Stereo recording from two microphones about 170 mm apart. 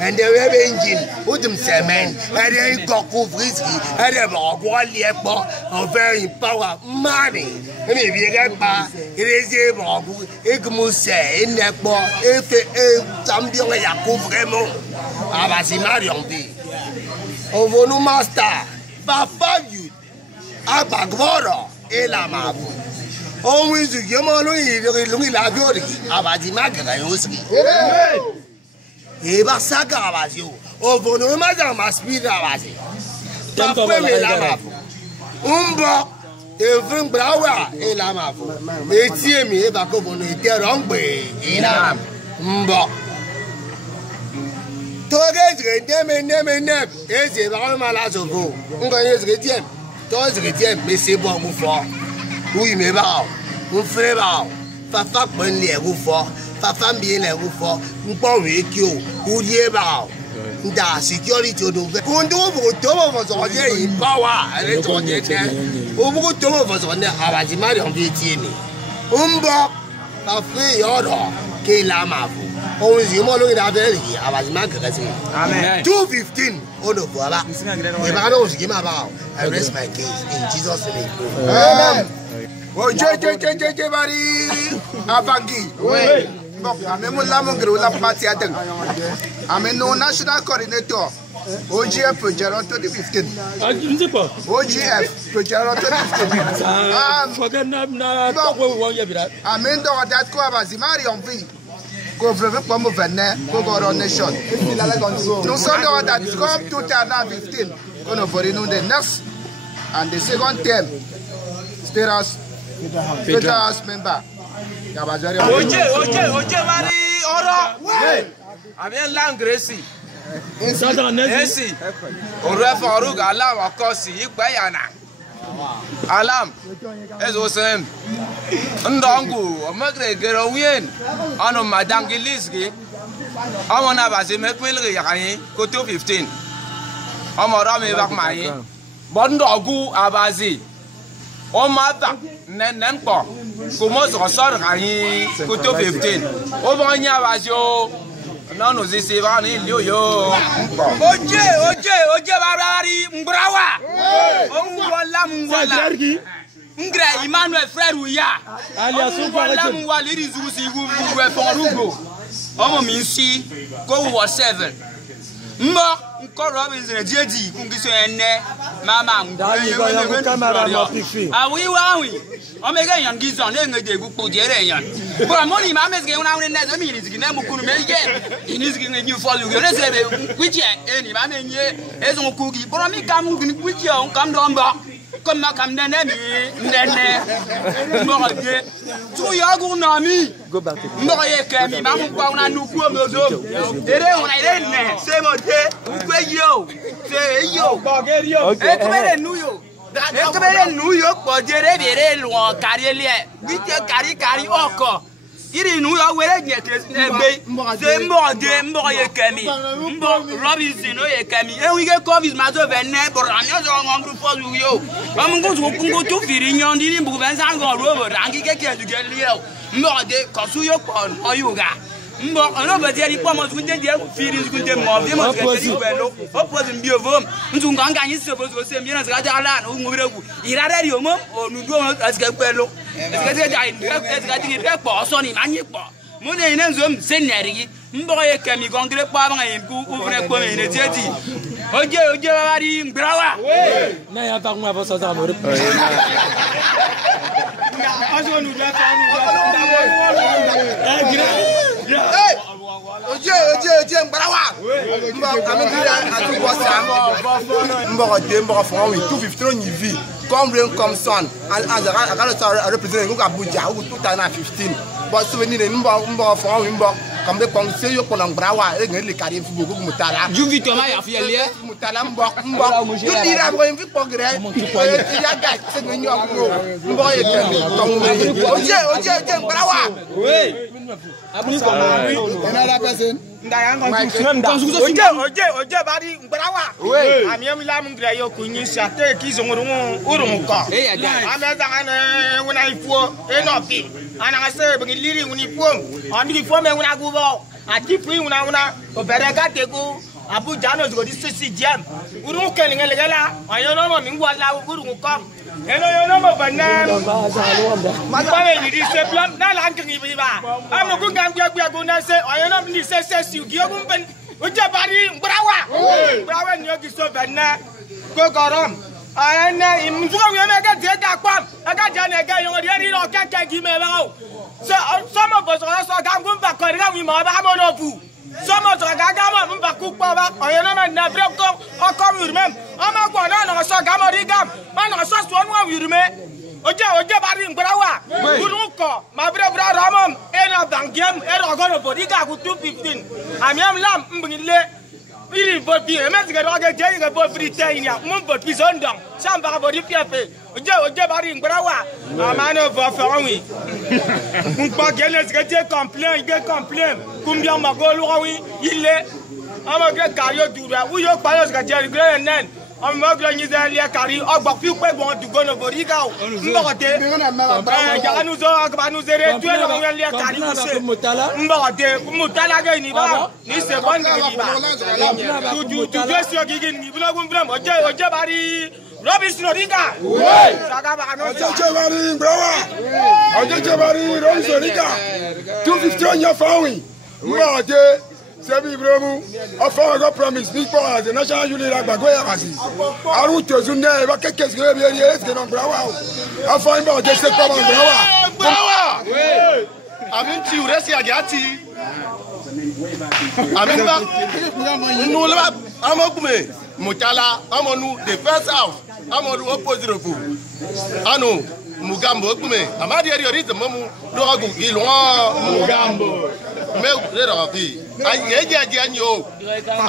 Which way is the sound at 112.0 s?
10° left (ahead or behind).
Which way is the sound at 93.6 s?
40° right (ahead or behind).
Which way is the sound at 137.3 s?
Centre (ahead or behind).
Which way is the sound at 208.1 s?
15° right (ahead or behind).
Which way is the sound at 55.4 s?
5° left (ahead or behind).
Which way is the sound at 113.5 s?
5° left (ahead or behind).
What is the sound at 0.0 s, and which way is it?
A man's voice, centre (ahead or behind).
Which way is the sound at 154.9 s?
5° left (ahead or behind).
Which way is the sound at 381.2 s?
15° right (ahead or behind).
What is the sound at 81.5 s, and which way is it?
Speech, centre (ahead or behind).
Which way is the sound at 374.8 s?
40° right (ahead or behind).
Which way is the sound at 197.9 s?
50° right (ahead or behind).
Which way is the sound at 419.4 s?
65° right (ahead or behind).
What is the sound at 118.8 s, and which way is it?
A man's voice, 5° right (ahead or behind).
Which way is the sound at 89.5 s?
Centre (ahead or behind).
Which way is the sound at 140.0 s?
10° left (ahead or behind).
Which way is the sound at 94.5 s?
Centre (ahead or behind).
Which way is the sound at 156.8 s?
5° left (ahead or behind).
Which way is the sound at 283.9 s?
25° right (ahead or behind).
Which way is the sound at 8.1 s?
5° left (ahead or behind).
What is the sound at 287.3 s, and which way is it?
Speech, 5° left (ahead or behind).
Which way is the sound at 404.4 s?
45° left (ahead or behind).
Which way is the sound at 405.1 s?
10° right (ahead or behind).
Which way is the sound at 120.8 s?
50° right (ahead or behind).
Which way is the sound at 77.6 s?
15° right (ahead or behind).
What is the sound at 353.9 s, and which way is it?
Speech, 55° left (ahead or behind).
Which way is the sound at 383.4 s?
5° left (ahead or behind).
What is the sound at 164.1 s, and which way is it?
A man's voice, 5° left (ahead or behind).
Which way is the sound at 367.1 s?
35° right (ahead or behind).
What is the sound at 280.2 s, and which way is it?
A man's voice, 40° right (ahead or behind).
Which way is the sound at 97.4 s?
50° right (ahead or behind).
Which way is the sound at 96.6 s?
40° right (ahead or behind).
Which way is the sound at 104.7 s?
25° left (ahead or behind).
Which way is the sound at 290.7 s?
45° right (ahead or behind).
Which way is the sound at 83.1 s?
5° left (ahead or behind).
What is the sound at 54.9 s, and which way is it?
Speech, 10° right (ahead or behind).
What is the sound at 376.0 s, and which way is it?
A man's voice, 5° left (ahead or behind).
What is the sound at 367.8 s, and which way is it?
A man's voice, 10° left (ahead or behind).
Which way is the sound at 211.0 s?
Centre (ahead or behind).